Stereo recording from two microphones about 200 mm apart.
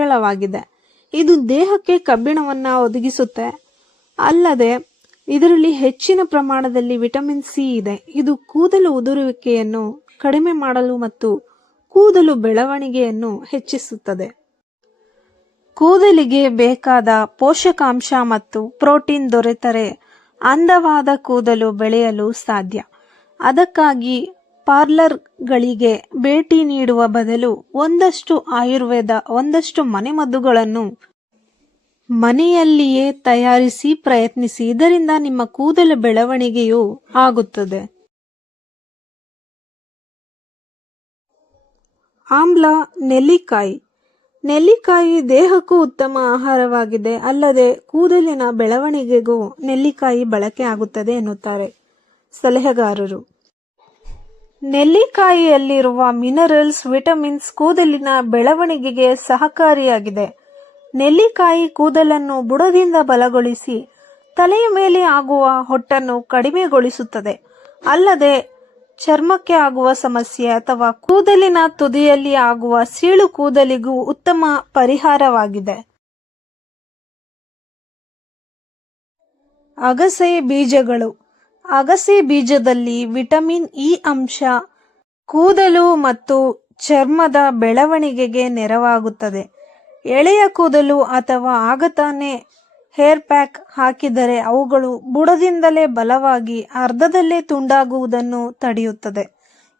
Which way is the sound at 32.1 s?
Centre (ahead or behind).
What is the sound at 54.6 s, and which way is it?
A woman's voice, 10° right (ahead or behind).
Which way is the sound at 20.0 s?
Centre (ahead or behind).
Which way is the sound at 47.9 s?
10° right (ahead or behind).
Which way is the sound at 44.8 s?
20° right (ahead or behind).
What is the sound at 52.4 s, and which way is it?
A woman's voice, 10° right (ahead or behind).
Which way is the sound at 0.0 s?
Centre (ahead or behind).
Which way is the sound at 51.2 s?
25° right (ahead or behind).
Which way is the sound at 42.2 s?
15° right (ahead or behind).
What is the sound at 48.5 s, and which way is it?
A woman's voice, 25° right (ahead or behind).